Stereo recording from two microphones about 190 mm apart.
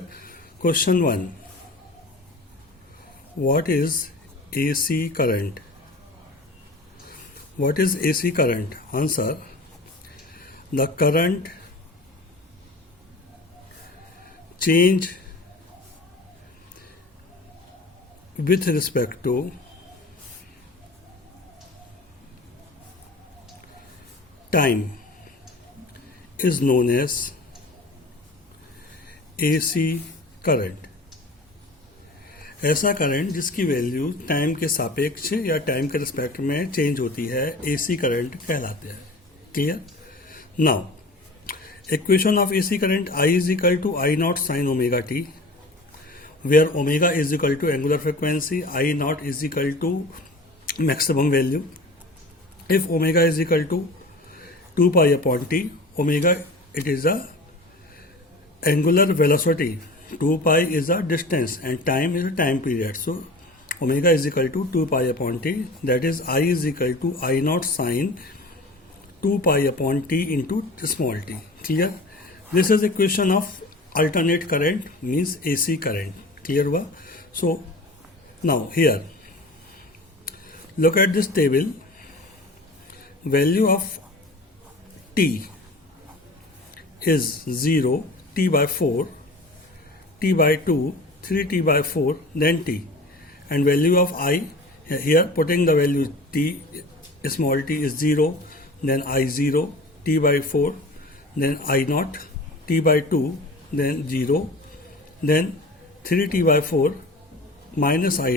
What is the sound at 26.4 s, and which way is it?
Speech, 45° left (ahead or behind).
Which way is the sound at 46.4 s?
45° left (ahead or behind).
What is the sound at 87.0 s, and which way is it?
Speech, 50° left (ahead or behind).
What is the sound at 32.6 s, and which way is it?
Speech, 45° left (ahead or behind).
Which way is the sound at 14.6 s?
50° left (ahead or behind).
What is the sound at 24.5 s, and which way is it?
Speech, 50° left (ahead or behind).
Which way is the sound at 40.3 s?
45° left (ahead or behind).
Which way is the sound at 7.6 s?
50° left (ahead or behind).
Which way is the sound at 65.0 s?
50° left (ahead or behind).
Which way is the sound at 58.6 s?
50° left (ahead or behind).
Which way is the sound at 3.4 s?
50° left (ahead or behind).